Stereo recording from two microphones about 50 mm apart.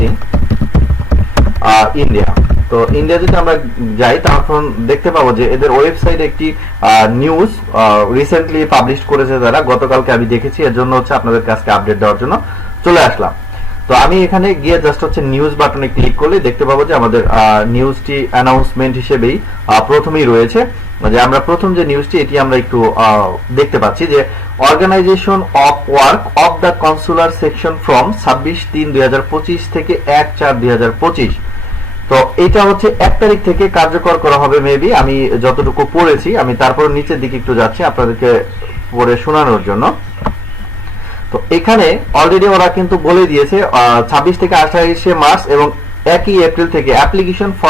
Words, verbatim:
যাচ্ছি ইন্ডিয়া। তো ইন্ডিয়া যদি আমরা যাই তখন দেখতে পাবো যে এদের ওয়েবসাইটে একটি নিউজ রিসেন্টলি পাবলিশ করেছে তারা, গতকালকে আমি দেখেছি, এর জন্য হচ্ছে আপনাদের কাছে আপডেট দেওয়ার জন্য চলে আসলাম। তো আমি এখানে গিয়ে জাস্ট হচ্ছে নিউজ বাটনে ক্লিক করলে দেখতে পাবো যে আমাদের নিউজটি অ্যানাউন্সমেন্ট হিসেবেই প্রথমেই রয়েছে, যে আমরা প্রথম যে নিউজটি এটি আমরা একটু দেখতে পাচ্ছি যে organisation of work of the consular section from ছাব্বিশ তিন দুই হাজার পঁচিশ থেকে এক চার দুই হাজার পঁচিশ। তো এটা হচ্ছে এক তারিখ থেকে কার্যকর করা হবে মেবি, আমি যতটুকু পড়েছি। আমি তারপর নিচের দিকে একটু যাচ্ছি আপনাদেরকে পড়ে শোনানোর জন্য। তো এখানে অলরেডি ওরা কিন্তু বলে দিয়েছে ছাব্বিশ থেকে আঠাইশে মার্চ এবং একই এপ্রিল থেকে অ্যাপ্লিকেশন ফর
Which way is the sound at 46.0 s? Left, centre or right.
Left.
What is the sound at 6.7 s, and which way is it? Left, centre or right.
A man's voice, centre.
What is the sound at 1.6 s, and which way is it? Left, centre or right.
Vehicle, centre.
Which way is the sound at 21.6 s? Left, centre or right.
Left.